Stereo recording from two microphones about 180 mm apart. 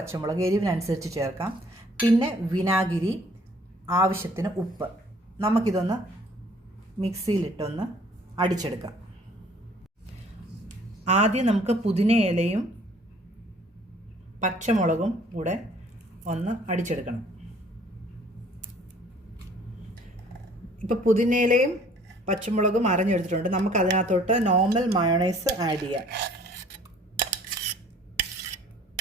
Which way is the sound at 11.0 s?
40° right (ahead or behind).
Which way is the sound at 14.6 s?
40° right (ahead or behind).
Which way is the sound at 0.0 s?
15° right (ahead or behind).